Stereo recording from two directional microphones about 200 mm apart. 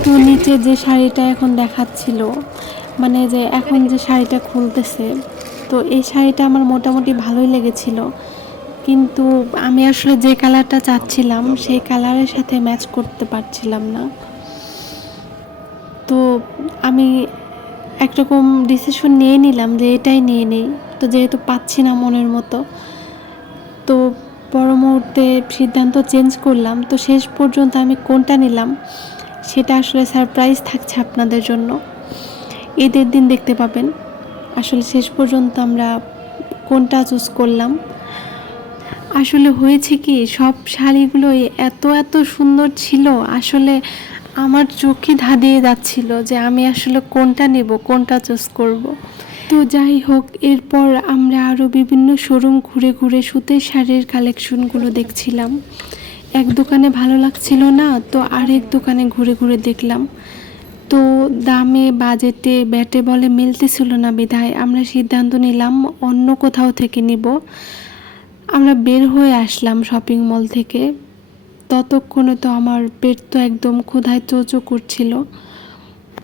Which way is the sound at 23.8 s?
30° left (ahead or behind).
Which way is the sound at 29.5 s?
35° left (ahead or behind).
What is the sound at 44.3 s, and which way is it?
A woman's voice, 55° left (ahead or behind).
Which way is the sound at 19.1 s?
35° left (ahead or behind).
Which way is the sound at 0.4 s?
35° left (ahead or behind).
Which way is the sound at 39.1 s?
45° left (ahead or behind).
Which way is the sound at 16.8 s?
35° left (ahead or behind).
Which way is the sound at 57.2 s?
45° left (ahead or behind).